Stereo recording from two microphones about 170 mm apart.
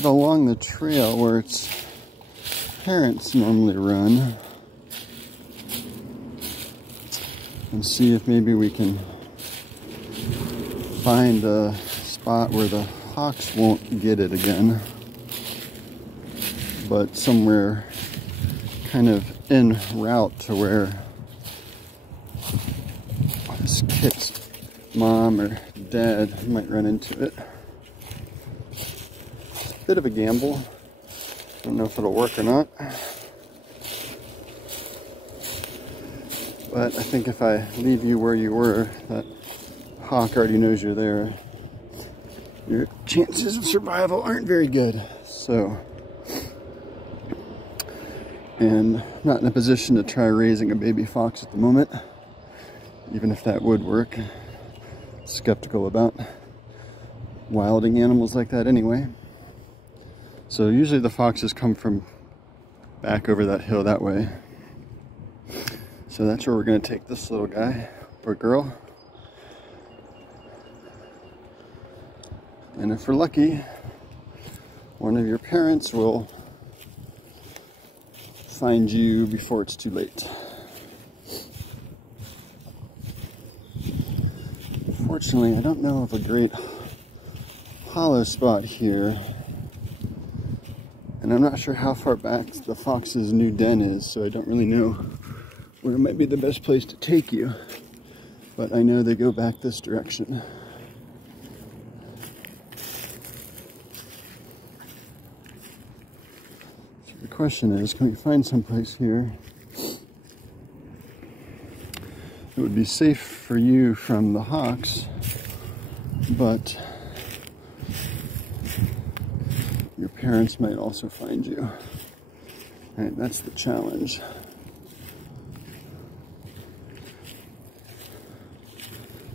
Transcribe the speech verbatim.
along the trail where its parents normally run and see if maybe we can find a spot where the hawks won't get it again, but somewhere kind of en route to where this kit's mom or dad might run into it. It's a bit of a gamble. I don't know if it'll work or not, but I think if I leave you where you were, that hawk already knows you're there. Your chances of survival aren't very good. So, and I'm not in a position to try raising a baby fox at the moment, even if that would work. Skeptical about wilding animals like that anyway. So usually the foxes come from back over that hill that way. So that's where we're going to take this little guy or girl. And if we're lucky, one of your parents will find you before it's too late. Unfortunately, I don't know of a great hollow spot here. And I'm not sure how far back the fox's new den is, so I don't really know where might be the best place to take you. But I know they go back this direction. So the question is, can we find some place here it would be safe for you from the hawks, but your parents might also find you. All right, that's the challenge.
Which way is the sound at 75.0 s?
15° left (ahead or behind).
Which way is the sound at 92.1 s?
35° left (ahead or behind).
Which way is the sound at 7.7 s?
20° left (ahead or behind).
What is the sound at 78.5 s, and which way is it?
Speech, 40° left (ahead or behind).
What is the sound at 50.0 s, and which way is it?
Speech, 20° left (ahead or behind).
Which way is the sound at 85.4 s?
35° left (ahead or behind).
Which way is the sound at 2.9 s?
25° left (ahead or behind).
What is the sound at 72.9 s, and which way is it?
Speech, 5° left (ahead or behind).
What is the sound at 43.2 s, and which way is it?
Speech, 30° right (ahead or behind).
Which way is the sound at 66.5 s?
10° left (ahead or behind).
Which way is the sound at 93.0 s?
50° left (ahead or behind).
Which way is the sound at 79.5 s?
30° left (ahead or behind).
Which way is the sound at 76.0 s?
30° left (ahead or behind).